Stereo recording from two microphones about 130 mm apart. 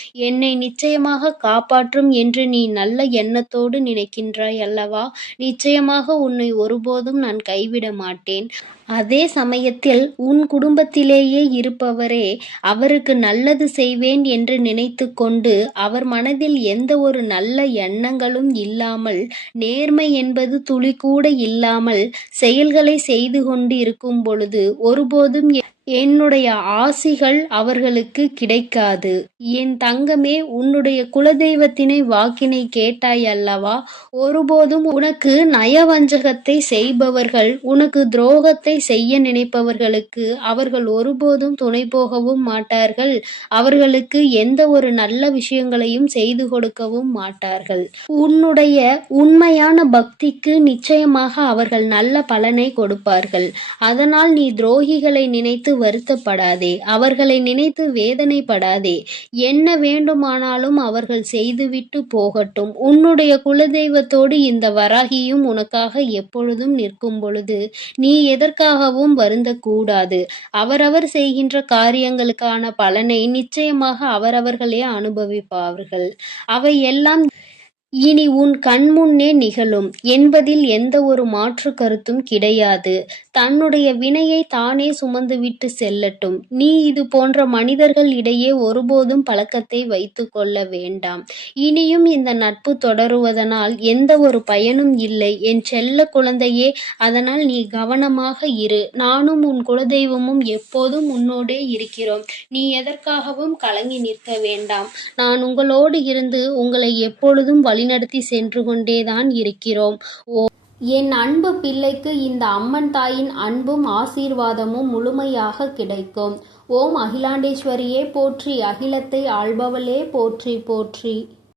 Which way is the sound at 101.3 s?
55° right (ahead or behind).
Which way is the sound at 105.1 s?
35° right (ahead or behind).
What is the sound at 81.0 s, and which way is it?
Speech, 40° right (ahead or behind).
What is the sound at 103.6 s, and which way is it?
A woman's voice, 65° right (ahead or behind).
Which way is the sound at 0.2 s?
50° right (ahead or behind).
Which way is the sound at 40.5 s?
40° right (ahead or behind).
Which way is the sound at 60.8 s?
40° right (ahead or behind).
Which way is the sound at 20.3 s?
40° right (ahead or behind).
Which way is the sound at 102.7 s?
65° right (ahead or behind).